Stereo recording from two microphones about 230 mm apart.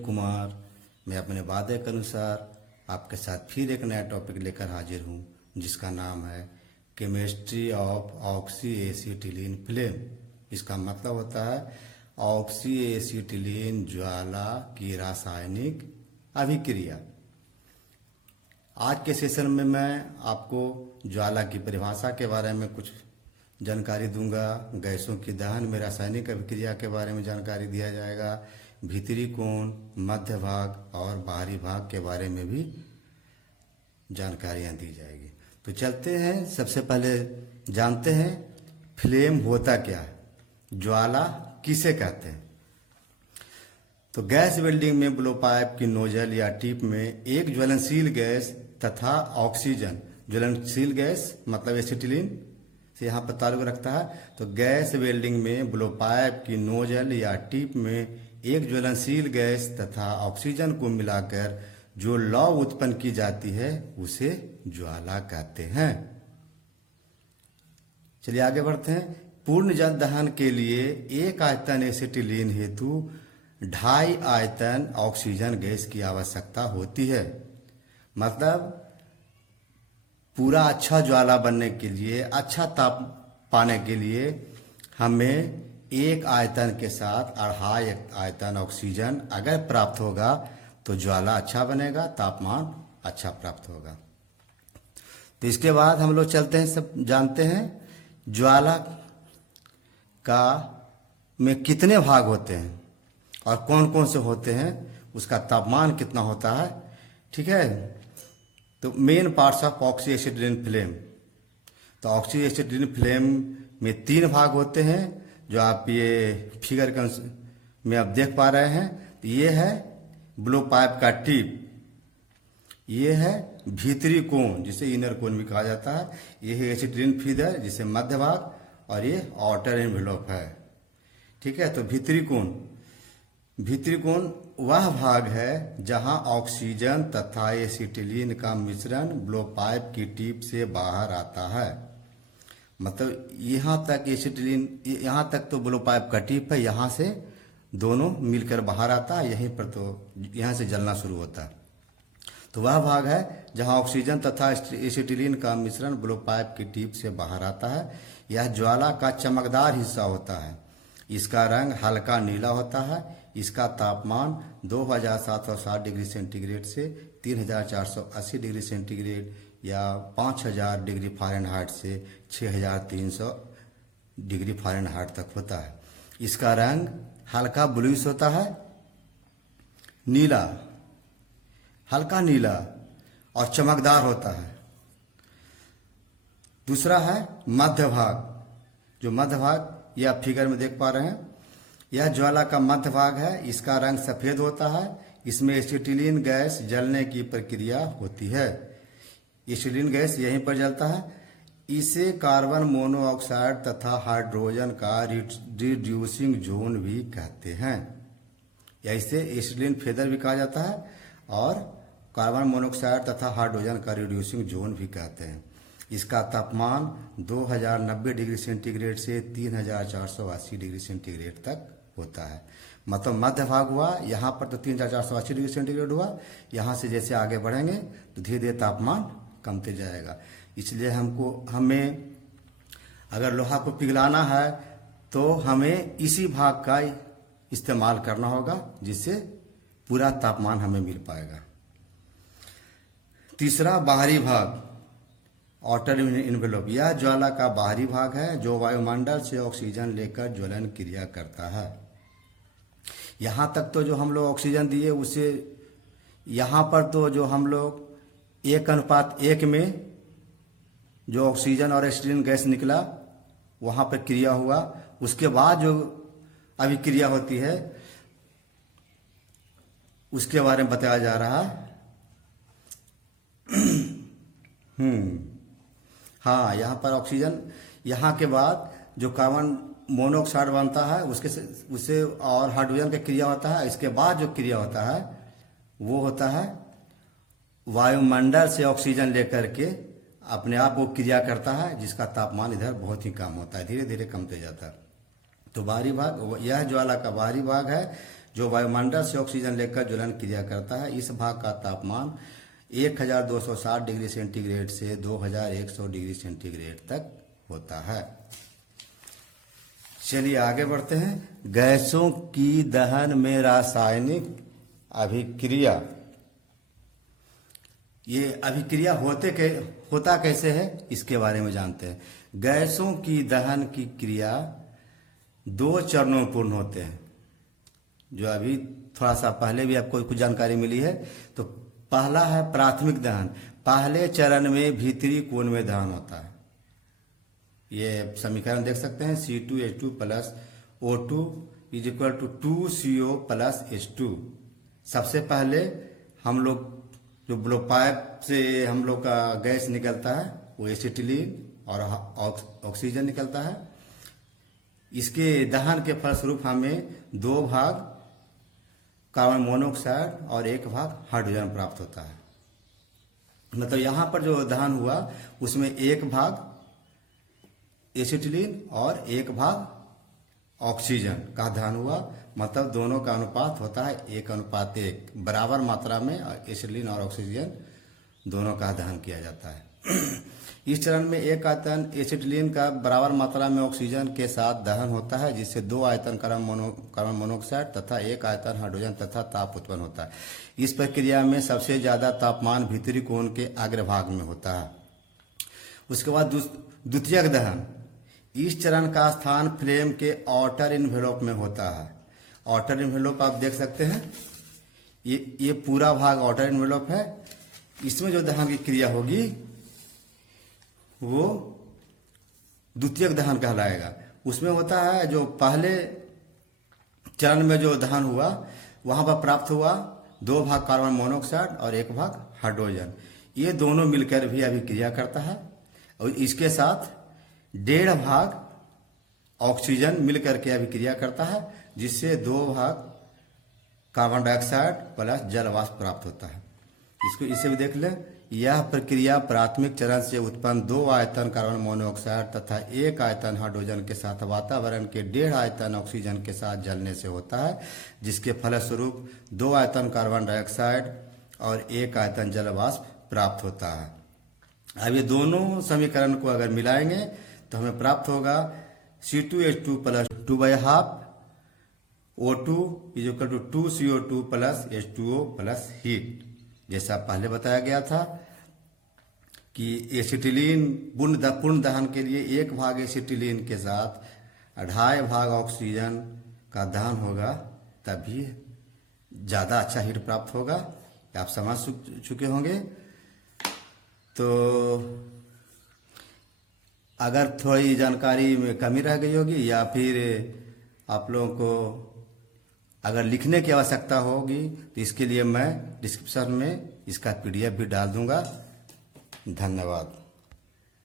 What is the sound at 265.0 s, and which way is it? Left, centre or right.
Speech, right.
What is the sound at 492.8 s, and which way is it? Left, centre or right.
A man's voice, right.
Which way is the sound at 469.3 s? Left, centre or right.
Right.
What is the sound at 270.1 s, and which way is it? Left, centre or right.
Speech, right.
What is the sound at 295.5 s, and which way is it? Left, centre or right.
A man's voice, right.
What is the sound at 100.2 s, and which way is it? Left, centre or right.
A man's voice, right.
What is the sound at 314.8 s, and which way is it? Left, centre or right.
A man's voice, right.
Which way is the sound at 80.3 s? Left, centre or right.
Right.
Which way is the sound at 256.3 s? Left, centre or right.
Right.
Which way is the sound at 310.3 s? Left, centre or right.
Right.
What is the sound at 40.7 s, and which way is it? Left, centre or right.
A man's voice, right.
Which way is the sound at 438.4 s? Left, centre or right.
Right.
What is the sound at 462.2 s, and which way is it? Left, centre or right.
A man's voice, right.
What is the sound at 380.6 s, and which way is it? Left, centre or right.
Speech, right.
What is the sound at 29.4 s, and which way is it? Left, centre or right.
A man's voice, right.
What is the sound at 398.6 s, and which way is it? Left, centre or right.
A man's voice, right.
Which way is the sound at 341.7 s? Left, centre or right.
Right.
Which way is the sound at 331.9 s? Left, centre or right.
Right.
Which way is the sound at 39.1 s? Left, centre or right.
Right.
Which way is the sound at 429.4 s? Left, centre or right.
Right.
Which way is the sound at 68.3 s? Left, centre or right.
Right.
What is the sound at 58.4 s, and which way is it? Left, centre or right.
Speech, right.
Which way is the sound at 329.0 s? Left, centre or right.
Right.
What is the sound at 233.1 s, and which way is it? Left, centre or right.
A man's voice, right.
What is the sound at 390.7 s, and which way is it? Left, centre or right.
A man's voice, right.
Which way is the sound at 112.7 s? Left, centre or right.
Right.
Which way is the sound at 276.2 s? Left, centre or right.
Right.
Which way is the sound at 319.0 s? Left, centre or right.
Right.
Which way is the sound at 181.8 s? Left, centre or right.
Right.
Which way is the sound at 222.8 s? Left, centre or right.
Right.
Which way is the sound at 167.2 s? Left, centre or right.
Right.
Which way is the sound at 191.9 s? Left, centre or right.
Right.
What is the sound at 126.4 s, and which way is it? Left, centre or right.
Speech, right.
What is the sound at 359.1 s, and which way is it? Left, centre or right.
Speech, right.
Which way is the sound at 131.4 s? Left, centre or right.
Right.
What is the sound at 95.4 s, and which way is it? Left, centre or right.
A man's voice, right.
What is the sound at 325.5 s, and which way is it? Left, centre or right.
Mantra, right.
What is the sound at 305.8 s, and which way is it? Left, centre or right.
Speech, right.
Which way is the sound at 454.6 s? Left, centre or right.
Right.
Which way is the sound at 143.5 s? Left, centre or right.
Right.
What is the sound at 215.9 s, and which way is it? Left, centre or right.
A man's voice, right.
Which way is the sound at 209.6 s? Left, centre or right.
Right.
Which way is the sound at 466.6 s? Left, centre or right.
Right.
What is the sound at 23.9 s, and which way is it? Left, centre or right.
Speech, right.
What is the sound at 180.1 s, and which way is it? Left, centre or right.
Speech, right.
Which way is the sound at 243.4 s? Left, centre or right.
Right.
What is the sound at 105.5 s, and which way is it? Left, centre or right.
A man's voice, right.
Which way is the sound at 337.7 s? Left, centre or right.
Right.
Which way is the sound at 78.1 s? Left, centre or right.
Right.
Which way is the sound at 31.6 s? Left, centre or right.
Right.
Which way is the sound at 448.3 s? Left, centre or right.
Right.